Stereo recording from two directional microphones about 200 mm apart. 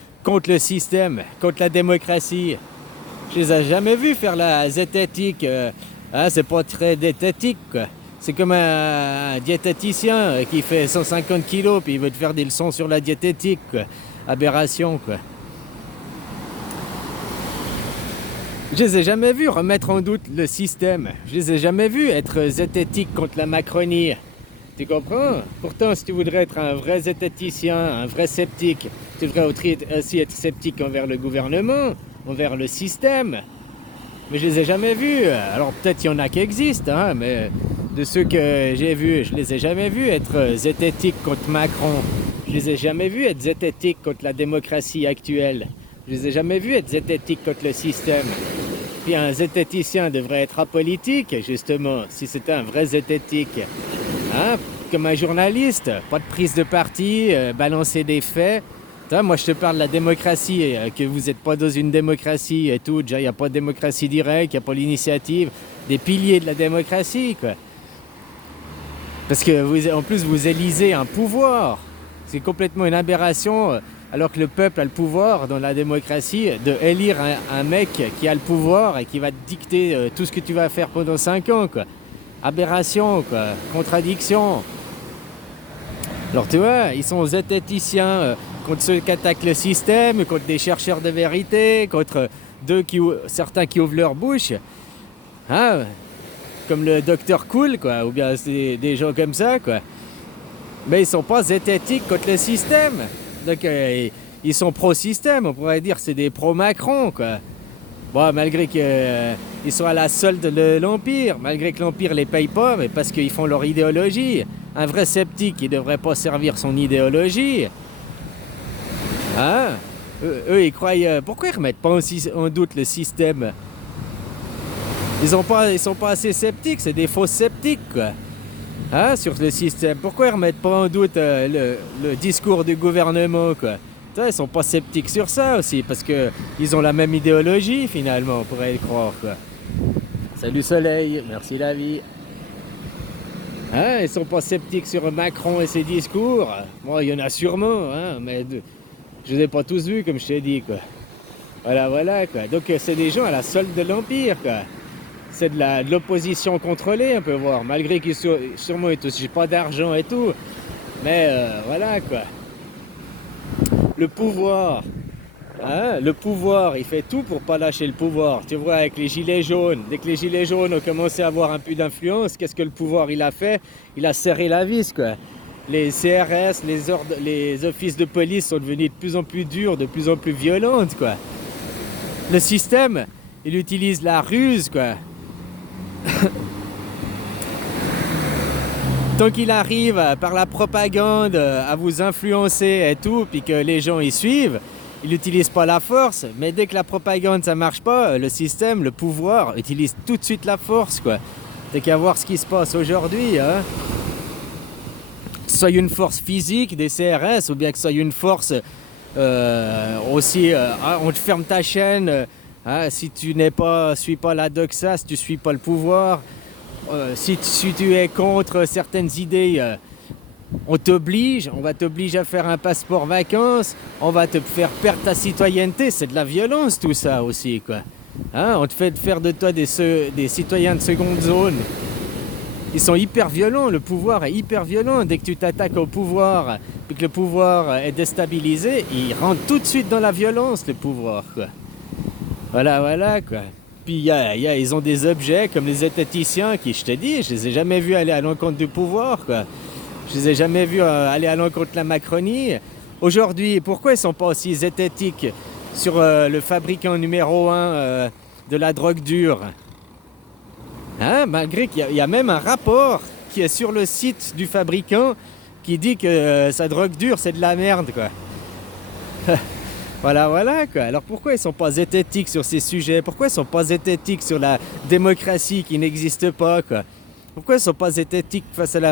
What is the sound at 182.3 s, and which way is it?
Speech, 45° left (ahead or behind).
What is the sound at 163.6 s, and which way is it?
Speech, 45° left (ahead or behind).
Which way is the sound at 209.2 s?
45° left (ahead or behind).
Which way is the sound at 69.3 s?
45° left (ahead or behind).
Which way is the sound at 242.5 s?
40° left (ahead or behind).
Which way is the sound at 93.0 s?
40° left (ahead or behind).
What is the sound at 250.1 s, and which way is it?
Speech, 45° left (ahead or behind).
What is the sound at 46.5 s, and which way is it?
Speech, 40° left (ahead or behind).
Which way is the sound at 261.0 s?
45° left (ahead or behind).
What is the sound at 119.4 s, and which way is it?
Speech, 35° left (ahead or behind).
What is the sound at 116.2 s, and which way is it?
Speech, 45° left (ahead or behind).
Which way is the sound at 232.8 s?
45° left (ahead or behind).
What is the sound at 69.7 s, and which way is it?
Speech, 40° left (ahead or behind).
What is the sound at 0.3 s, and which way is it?
Speech, 40° left (ahead or behind).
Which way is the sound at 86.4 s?
40° left (ahead or behind).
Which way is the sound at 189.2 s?
40° left (ahead or behind).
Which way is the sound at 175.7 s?
40° left (ahead or behind).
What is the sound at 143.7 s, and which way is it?
Speech, 45° left (ahead or behind).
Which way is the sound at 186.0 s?
40° left (ahead or behind).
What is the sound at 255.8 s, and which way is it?
Speech, 45° left (ahead or behind).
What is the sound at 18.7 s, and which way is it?
Speech, 35° left (ahead or behind).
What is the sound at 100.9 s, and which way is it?
Speech, 45° left (ahead or behind).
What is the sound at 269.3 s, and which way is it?
Speech, 40° left (ahead or behind).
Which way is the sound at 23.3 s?
35° left (ahead or behind).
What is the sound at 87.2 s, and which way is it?
Speech, 30° left (ahead or behind).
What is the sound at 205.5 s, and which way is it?
Speech, 50° left (ahead or behind).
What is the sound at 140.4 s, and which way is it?
Speech, 25° left (ahead or behind).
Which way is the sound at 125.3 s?
40° left (ahead or behind).